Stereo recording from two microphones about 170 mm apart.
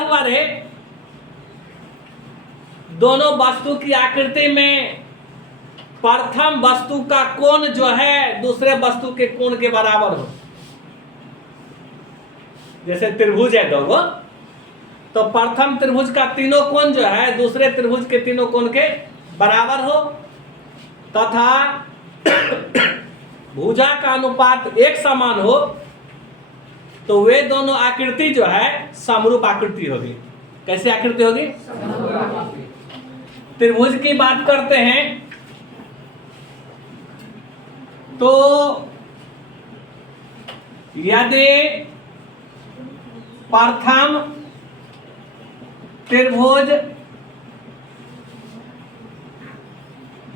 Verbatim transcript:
है दोनों वस्तु की आकृति में प्रथम वस्तु का कोण जो है दूसरे वस्तु के कोण के बराबर हो। जैसे त्रिभुज है दो, तो प्रथम त्रिभुज का तीनों कोण जो है दूसरे त्रिभुज के तीनों कोण के बराबर हो, तथा भुजा का अनुपात एक समान हो, तो वे दोनों आकृति जो है समरूप आकृति होगी। कैसे आकृति होगी? त्रिभुज की बात करते हैं तो यदि प्रथम त्रिभुज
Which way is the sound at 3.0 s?
35° left (ahead or behind).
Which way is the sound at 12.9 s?
40° left (ahead or behind).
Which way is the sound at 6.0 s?
40° left (ahead or behind).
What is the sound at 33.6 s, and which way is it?
Speech, 20° left (ahead or behind).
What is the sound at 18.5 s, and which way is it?
Cough, 45° left (ahead or behind).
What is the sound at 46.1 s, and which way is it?
A man's voice, 15° left (ahead or behind).